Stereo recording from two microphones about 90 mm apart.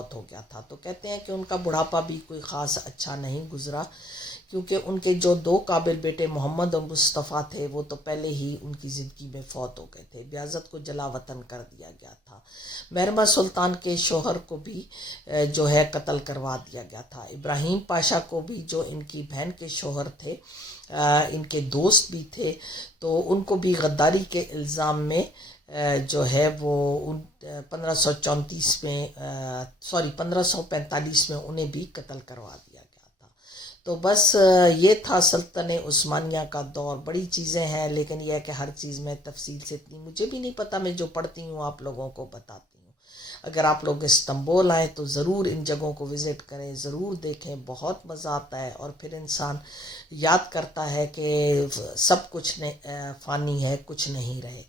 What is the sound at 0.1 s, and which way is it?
Speech, 55° left (ahead or behind).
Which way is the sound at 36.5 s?
55° left (ahead or behind).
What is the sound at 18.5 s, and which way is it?
Speech, 55° left (ahead or behind).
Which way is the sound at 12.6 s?
55° left (ahead or behind).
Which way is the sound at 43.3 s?
55° left (ahead or behind).